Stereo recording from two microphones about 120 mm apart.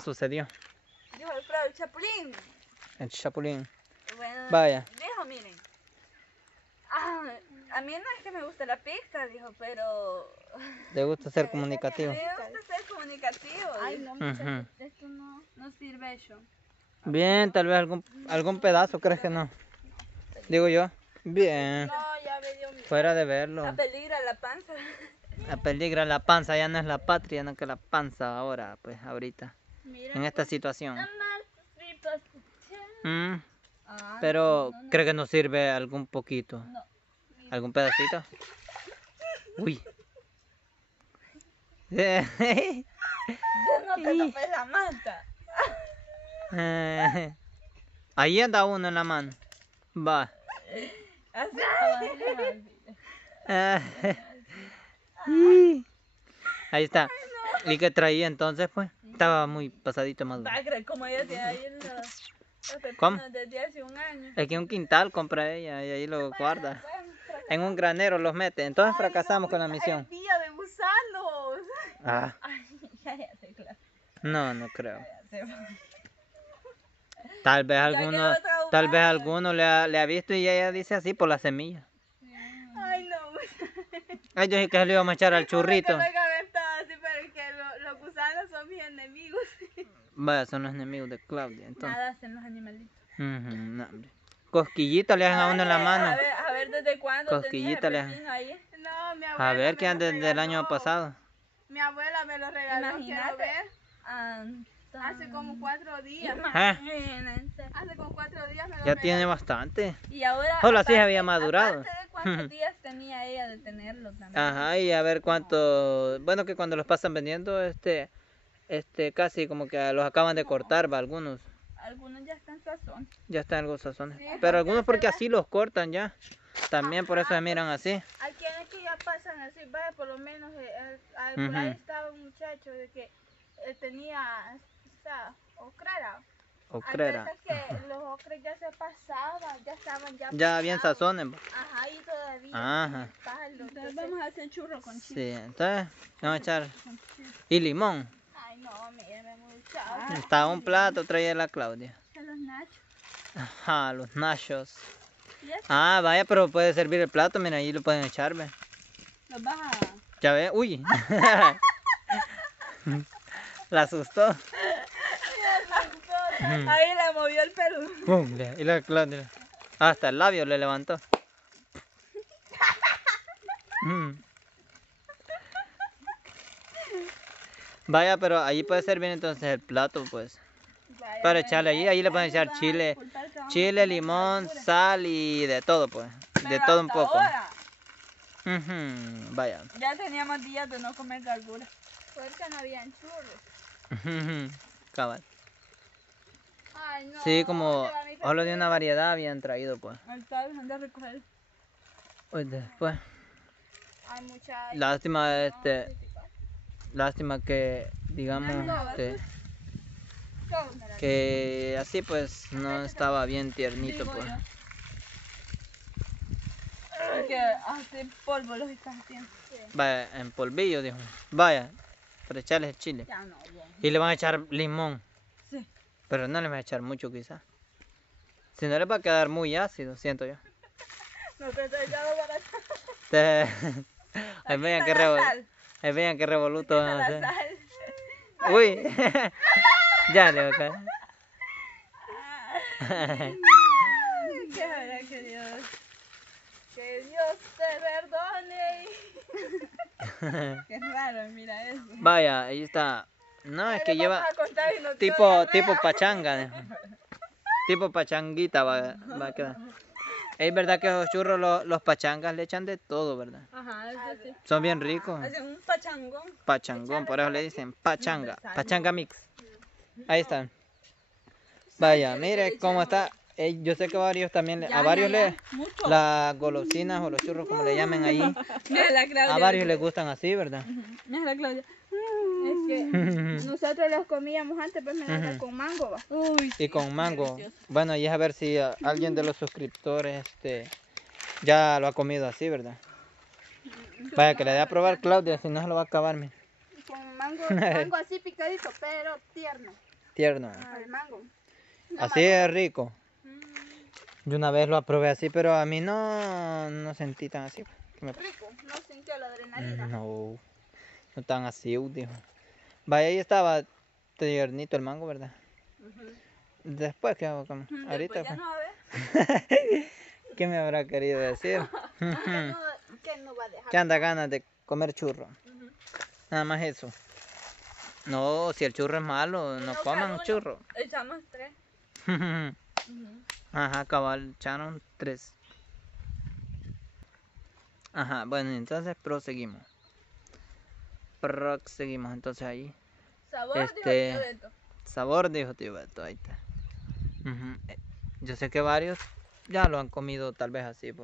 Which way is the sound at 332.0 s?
Centre (ahead or behind).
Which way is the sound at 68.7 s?
15° right (ahead or behind).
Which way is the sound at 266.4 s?
Centre (ahead or behind).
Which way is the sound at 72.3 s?
15° left (ahead or behind).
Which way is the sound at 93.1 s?
5° left (ahead or behind).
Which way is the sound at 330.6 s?
15° left (ahead or behind).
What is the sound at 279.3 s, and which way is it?
Speech, 10° left (ahead or behind).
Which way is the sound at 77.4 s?
5° left (ahead or behind).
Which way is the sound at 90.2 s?
Centre (ahead or behind).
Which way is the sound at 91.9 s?
15° left (ahead or behind).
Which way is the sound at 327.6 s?
25° left (ahead or behind).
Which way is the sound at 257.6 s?
5° right (ahead or behind).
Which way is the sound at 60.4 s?
15° left (ahead or behind).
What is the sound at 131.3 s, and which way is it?
A man's voice, 5° left (ahead or behind).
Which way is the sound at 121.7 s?
15° left (ahead or behind).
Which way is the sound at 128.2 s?
20° right (ahead or behind).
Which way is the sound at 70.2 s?
20° right (ahead or behind).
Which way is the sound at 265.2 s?
25° left (ahead or behind).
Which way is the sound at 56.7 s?
Centre (ahead or behind).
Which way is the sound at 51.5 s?
20° right (ahead or behind).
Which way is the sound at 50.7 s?
15° left (ahead or behind).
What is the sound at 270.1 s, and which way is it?
Speech, centre (ahead or behind).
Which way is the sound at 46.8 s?
5° right (ahead or behind).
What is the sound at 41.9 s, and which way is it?
A man's voice, centre (ahead or behind).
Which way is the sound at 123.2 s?
5° left (ahead or behind).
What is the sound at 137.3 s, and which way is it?
A woman's voice, 15° right (ahead or behind).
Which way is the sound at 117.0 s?
Centre (ahead or behind).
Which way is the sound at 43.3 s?
Centre (ahead or behind).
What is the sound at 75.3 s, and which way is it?
Speech, 10° left (ahead or behind).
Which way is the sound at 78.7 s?
10° left (ahead or behind).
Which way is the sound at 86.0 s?
10° right (ahead or behind).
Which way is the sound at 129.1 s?
20° right (ahead or behind).